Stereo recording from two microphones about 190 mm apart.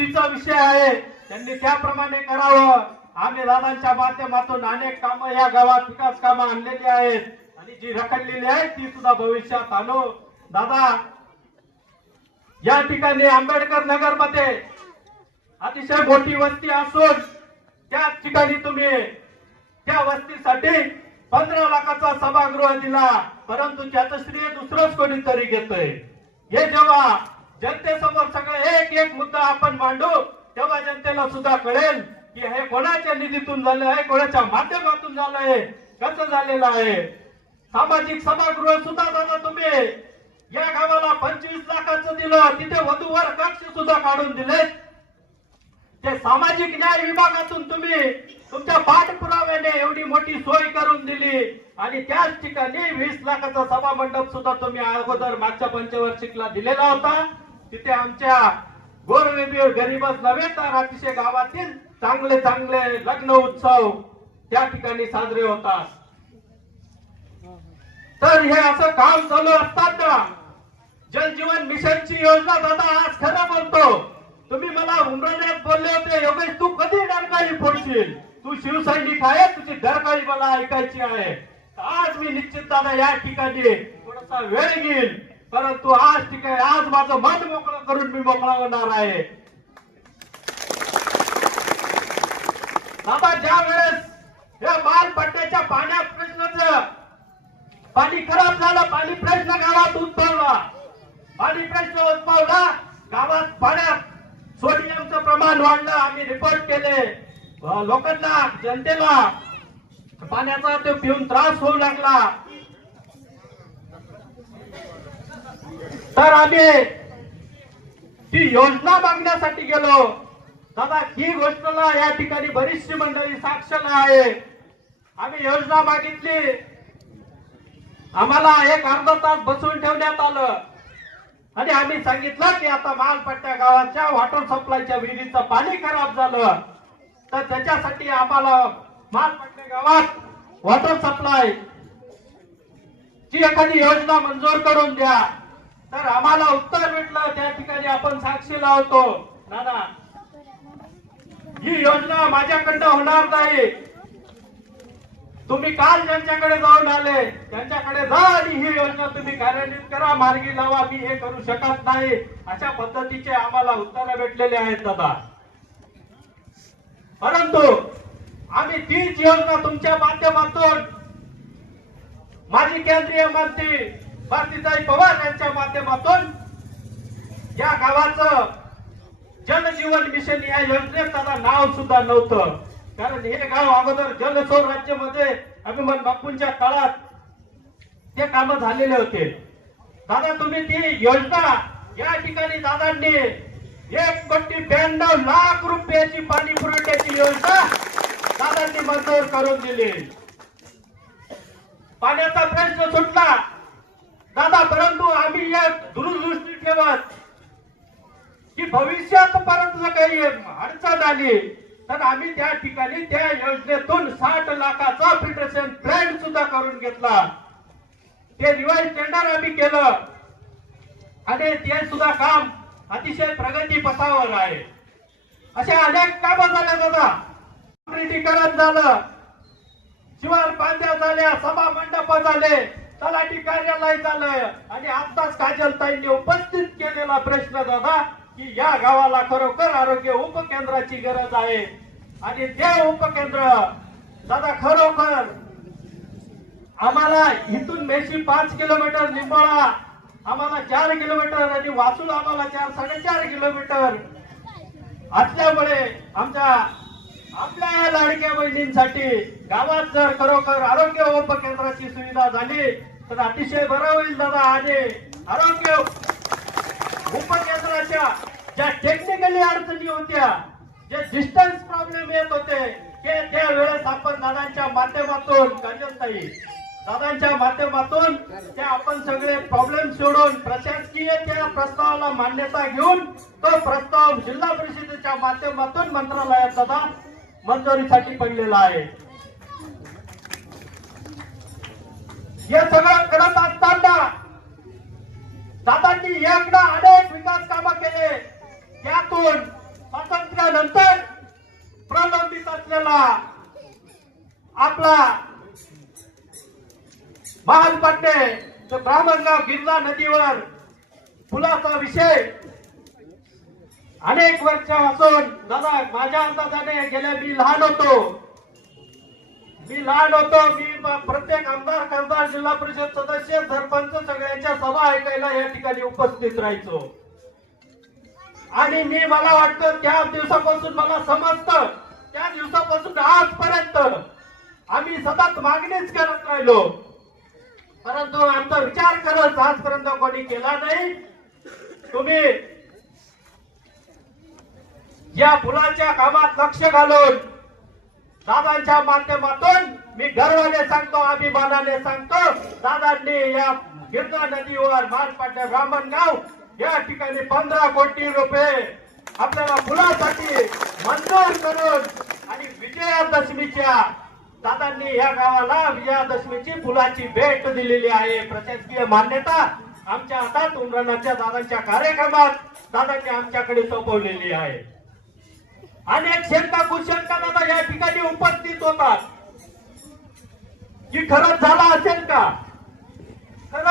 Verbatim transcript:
विषय आहे त्यांनी त्याप्रमाणे करावं। आम्ही दादांच्या माध्यमातून अनेक कामं या गावात विकास कामं आणलेली आहेत आणि जी रखडलेली आहेत ती सुद्धा भविष्यात आणू। दादा या ठिकाणी आंबेडकर नगर मध्ये अतिशय मोठी वस्ती असून त्या ठिकाणी तुम्ही त्या वस्तीसाठी पंधरा लाखाचा सभागृह दिला, परंतु त्याचं श्रेय दुसरंच कोणीतरी घेतोय। हे जेव्हा जनतेसमोर सगळं एक एक मुद्दा आपण मांडू तेव्हा जनतेला सुद्धा कळेल की हे कोणाच्या निधीतून झालं आहे, कोणाच्या माध्यमातून झालं आहे, कसं झालेलं आहे। सामाजिक सभागृह सुद्धा दादा तुम्ही या गावाला पंचवीस लाखाचं दिलं, तिथे वधूवर कक्ष सुद्धा काढून दिले। ते सामाजिक न्याय विभागातून तुम्ही तुमच्या पाठपुराव्याने एवढी मोठी सोय करून दिली आणि त्याच ठिकाणी वीस लाखाचा सभा मंडप सुद्धा तुम्ही अगोदर मागच्या पंचवार्षिकला दिलेला होता। तिथे आमच्या गोरगरीब गरीबच नव्हे तर अतिशय गावातील चांगले चांगले लग्न उत्सव त्या ठिकाणी साजरे होतात। तर हे असं काम चालू असताना जल जीवन मिशनची योजना दादा आज खरं बोलतो, तुम्ही मला उमरण्यात बोलले होते योगेश तू कधी डरकाळी फोडशील, तू शिवसैनिक आहे, तुझी डरकाळी मला ऐकायची आहे। आज मी निश्चित दादा या ठिकाणी थोडासा वेळ घेईल, परंतु आज ठिकाणी आज माझं मन मोकळं करून मी मोकळा होणार आहे। दादा ज्या वेळेस या मालपट्ट्याच्या पाण्यात प्रश्नाचं पाणी खराब झालं, पाणी प्रश्न गावात उद्भवला, पाणी प्रश्न उद्भवला गावात पाण्यात सोडियमचं प्रमाण वाढलं। आम्ही रिपोर्ट केले लोकांना, जनतेला पाण्याचा तो पिऊन त्रास होऊ लागला, तर आम्ही ती योजना मागण्यासाठी गेलो। दादा ही गोष्टला या ठिकाणी बरीचशी मंडळी साक्षर आहे। आम्ही योजना मागितली, आम्हाला एक अर्धा तास बसवून ठेवण्यात आलं आणि आम्ही सांगितलं की आता मालपट्ट्या गावाच्या वॉटर सप्लायच्या विहिरीचं पाणी खराब झालं, तर त्याच्यासाठी आम्हाला मालपट्ट्या गावात वॉटर सप्लाय ची एखादी योजना मंजूर करून द्या। तर आम्हाला उत्तर भेटलं, त्या ठिकाणी आपण साक्षीला होतो, दादा ही योजना माझ्याकडनं होणार नाही, तुम्ही काल ज्यांच्याकडे जाऊन आले त्यांच्याकडे जा आणि ही योजना तुम्ही कार्यान्वित करा, मार्गी लावा, मी हे करू शकत नाही, अशा पद्धतीचे आम्हाला उत्तर भेटलेले आहेत दादा। परंतु आम्ही तीच योजना तुमच्या माध्यमातून माजी केंद्रीय मंत्री भारतीताई पवार यांच्या माध्यमातून या गावाचं जल जीवन मिशन या योजनेत त्याला नाव सुद्धा नव्हतं, कारण हे गाव अगोदर जलसौर राज्यामध्ये अभिमान बापूंच्या काळात ते काम झालेले होते। दादा तुम्ही ती योजना या ठिकाणी दादांनी एक कोटी ब्याण्णव लाख रुपयाची पाणी पुरवठ्याची योजना दादांनी मंजूर करून दिली। पाण्याचा प्रश्न सुटला, दादा, परंतु आम्ही या दूरदृष्टी ठेवत की भविष्यात परत जर काही अडचण आली तर आम्ही त्या ठिकाणी त्या योजनेतून साठ लाखाचा फिल्ट्रेशन प्लांट सुद्धा करून घेतला. ते रिवाइज टेंडर आम्ही केलं आणि ते सुद्धा काम अतिशय प्रगती पथावर आहे. अशा अनेक कामं झाले दादा. कॉन्क्रिटीकरण झालं, शिवार बांध्या झाल्या, सभा मंडप झाले, तलाठी कार्यालय झालं आणि आत्ताच काजलताईंनी उपस्थित केलेला प्रश्न दादा की या गावाला खरोखर आरोग्य उपकेंद्राची गरज आहे आणि ते उपकेंद्र दादा खरोखर आम्हाला इथून मेशी पाच किलोमीटर, निंबाळा आम्हाला चार किलोमीटर आणि वासूल आम्हाला चार साडेचार किलोमीटर असल्यामुळे आमच्या आपल्या या लाडक्या बहिणींसाठी गावात जर खरोखर आरोग्य उपकेंद्राची सुविधा झाली तर अतिशय बरं होईल दादा. आणि आरोग्य उपकेंद्राच्या ज्या टेक्निकली अडचणी होत्या, जे डिस्टन्स प्रॉब्लेम येत होते, ते त्यावेळेस आपण दादांच्या माध्यमातून काजलताई दादांच्या माध्यमातून ते आपण सगळे प्रॉब्लेम सोडून प्रशासकीय त्या प्रस्तावाला मान्यता घेऊन तो प्रस्ताव जिल्हा परिषदेच्या माध्यमातून मंत्रालयात दादा मंजुरीसाठी पडलेला आहे. हे सगळं करत असताना दादांनी एकदा अनेक विकास कामं केले. त्यातून स्वातंत्र्यानंतर प्रलंबित असलेला आपला महालपट्टे ब्राह्मणगाव गिरणा नदीवर पुलाचा विषय अनेक वर्षापासून दादा माझ्या अंदाजाने गेल्या मी लहान होतो मी लहान होतो मी प्रत्येक आमदार, खासदार, जिल्हा परिषद सदस्य, सरपंच सगळ्यांच्या सभा ऐकायला या ठिकाणी उपस्थित राहायचो. आणि मी मला वाटतं त्या दिवसापासून मला समजतं, त्या दिवसापासून आजपर्यंत आम्ही सतत मागणीच करत राहिलो, परंतु आमचा विचार करत आजपर्यंत कोणी केला नाही. तुम्ही या पुलाच्या कामात लक्ष घालून दादांच्या माध्यमातून मी गर्वाने सांगतो, अभिमानाने सांगतो, दादांनी या गिरणा नदीवर मालपाट्या ब्राह्मणगाव या ठिकाणी पंधरा कोटी रुपये आपल्याला पुलासाठी मंजूर करून आणि विजयादशमीच्या दादांनी या गावाला विजयादशमीची फुलाची भेट दिलेली आहे. प्रशासकीय मान्यता आमच्या हातात उमरानाच्या दादांच्या कार्यक्रमात दादांनी आमच्याकडे सोपवलेली आहे. अनेक शंका कुशंका दादा या ठिकाणी उपस्थित होतात की खरंच झाला असेल का,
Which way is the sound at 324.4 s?
20° left (ahead or behind).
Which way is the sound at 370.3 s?
20° left (ahead or behind).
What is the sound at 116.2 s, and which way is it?
A man's voice, 20° left (ahead or behind).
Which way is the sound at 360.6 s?
Centre (ahead or behind).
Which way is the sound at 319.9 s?
15° left (ahead or behind).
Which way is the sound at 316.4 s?
20° left (ahead or behind).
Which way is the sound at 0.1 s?
20° left (ahead or behind).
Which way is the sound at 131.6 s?
20° left (ahead or behind).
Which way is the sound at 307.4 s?
20° left (ahead or behind).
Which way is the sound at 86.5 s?
20° left (ahead or behind).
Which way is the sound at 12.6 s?
20° left (ahead or behind).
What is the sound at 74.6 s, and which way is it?
Speech, 20° left (ahead or behind).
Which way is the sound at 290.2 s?
60° right (ahead or behind).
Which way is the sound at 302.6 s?
20° left (ahead or behind).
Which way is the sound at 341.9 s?
20° left (ahead or behind).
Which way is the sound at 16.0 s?
25° left (ahead or behind).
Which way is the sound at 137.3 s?
20° left (ahead or behind).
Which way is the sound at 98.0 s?
20° left (ahead or behind).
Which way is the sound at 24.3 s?
25° left (ahead or behind).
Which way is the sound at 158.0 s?
20° left (ahead or behind).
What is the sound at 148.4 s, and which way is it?
A man's voice, 25° left (ahead or behind).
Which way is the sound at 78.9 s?
20° left (ahead or behind).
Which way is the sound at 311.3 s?
20° left (ahead or behind).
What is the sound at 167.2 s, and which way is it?
A man's voice, 20° left (ahead or behind).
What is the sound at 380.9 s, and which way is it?
Speech, 15° left (ahead or behind).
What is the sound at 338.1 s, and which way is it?
A man's voice, 20° left (ahead or behind).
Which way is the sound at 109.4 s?
60° left (ahead or behind).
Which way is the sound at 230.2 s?
25° left (ahead or behind).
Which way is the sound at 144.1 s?
25° left (ahead or behind).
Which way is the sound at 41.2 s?
20° left (ahead or behind).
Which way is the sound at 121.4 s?
20° left (ahead or behind).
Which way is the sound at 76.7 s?
20° left (ahead or behind).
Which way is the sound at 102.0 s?
25° left (ahead or behind).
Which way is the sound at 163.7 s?
15° left (ahead or behind).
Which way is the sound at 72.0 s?
20° left (ahead or behind).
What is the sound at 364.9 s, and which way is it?
A man's voice, 20° left (ahead or behind).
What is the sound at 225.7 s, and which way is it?
A man's voice, 15° left (ahead or behind).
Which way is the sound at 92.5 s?
20° left (ahead or behind).